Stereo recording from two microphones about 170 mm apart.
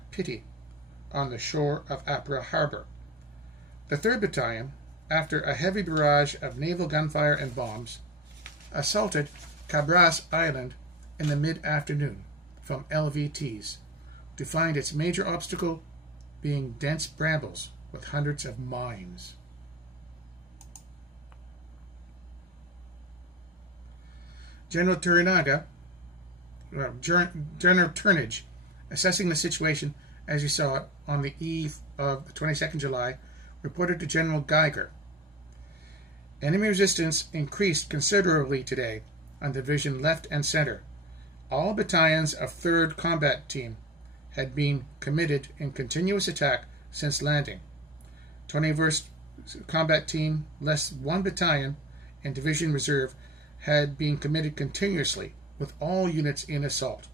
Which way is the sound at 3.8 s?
75° right (ahead or behind).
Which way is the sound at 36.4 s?
75° right (ahead or behind).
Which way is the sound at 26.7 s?
70° right (ahead or behind).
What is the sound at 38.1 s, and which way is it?
Speech, 70° right (ahead or behind).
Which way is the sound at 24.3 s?
75° right (ahead or behind).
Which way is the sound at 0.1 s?
75° right (ahead or behind).